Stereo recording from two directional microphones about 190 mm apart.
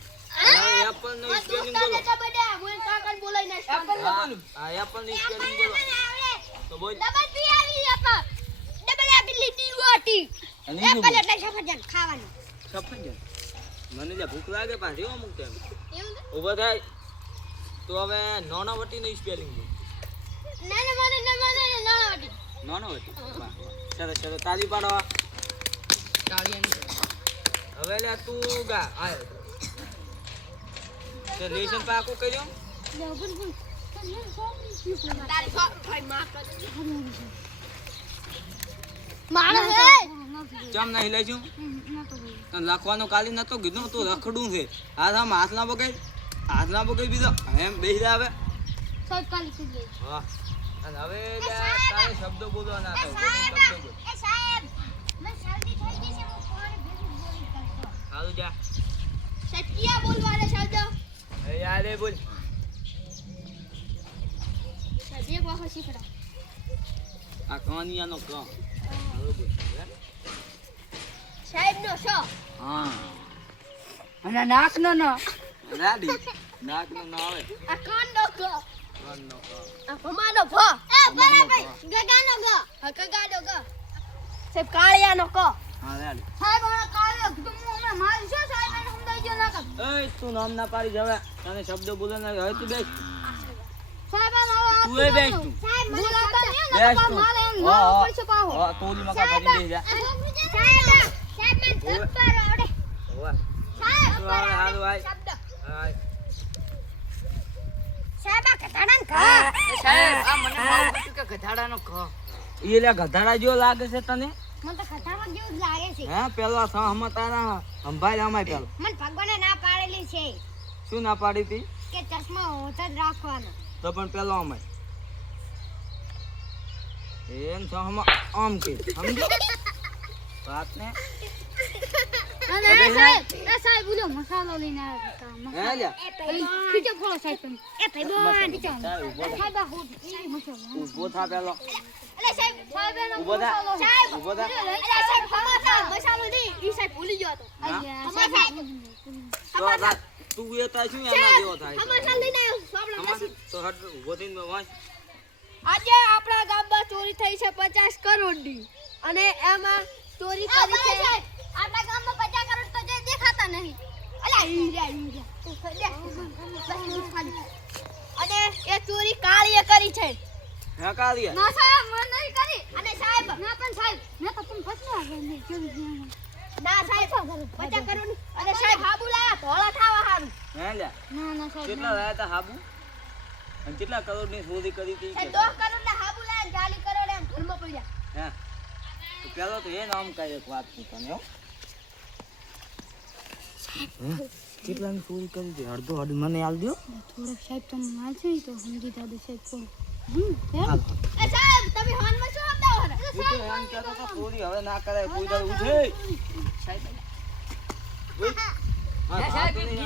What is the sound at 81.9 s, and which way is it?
A child's voice, 35° left (ahead or behind).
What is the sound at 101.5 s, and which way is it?
Children playing, 55° right (ahead or behind).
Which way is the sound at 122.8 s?
20° right (ahead or behind).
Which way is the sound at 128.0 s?
Centre (ahead or behind).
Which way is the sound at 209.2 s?
Centre (ahead or behind).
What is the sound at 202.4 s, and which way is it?
Children playing, 15° right (ahead or behind).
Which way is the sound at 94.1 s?
30° right (ahead or behind).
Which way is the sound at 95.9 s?
20° right (ahead or behind).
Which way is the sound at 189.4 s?
5° right (ahead or behind).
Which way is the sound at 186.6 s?
10° right (ahead or behind).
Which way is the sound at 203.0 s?
Centre (ahead or behind).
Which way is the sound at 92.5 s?
25° left (ahead or behind).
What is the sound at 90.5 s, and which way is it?
Speech, centre (ahead or behind).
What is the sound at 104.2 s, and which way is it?
A child's voice, 20° right (ahead or behind).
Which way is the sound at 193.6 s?
Centre (ahead or behind).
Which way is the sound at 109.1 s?
Centre (ahead or behind).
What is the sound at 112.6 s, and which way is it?
Speech, 45° left (ahead or behind).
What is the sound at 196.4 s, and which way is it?
Speech, 15° right (ahead or behind).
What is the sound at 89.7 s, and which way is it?
Speech, 25° right (ahead or behind).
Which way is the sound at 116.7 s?
5° right (ahead or behind).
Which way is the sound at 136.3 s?
45° right (ahead or behind).